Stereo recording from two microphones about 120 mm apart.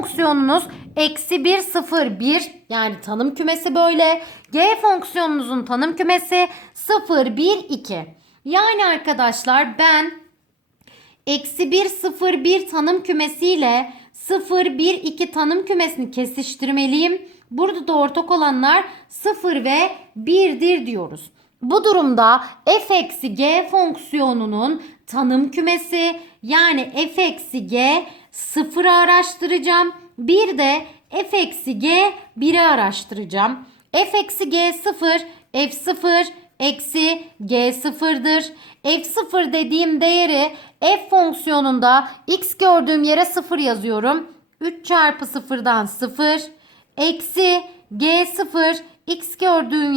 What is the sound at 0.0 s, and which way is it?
A woman's voice, 20° right (ahead or behind).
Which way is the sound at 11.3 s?
55° right (ahead or behind).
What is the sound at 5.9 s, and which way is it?
A woman's voice, 10° right (ahead or behind).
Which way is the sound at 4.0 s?
30° right (ahead or behind).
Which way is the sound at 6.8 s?
40° right (ahead or behind).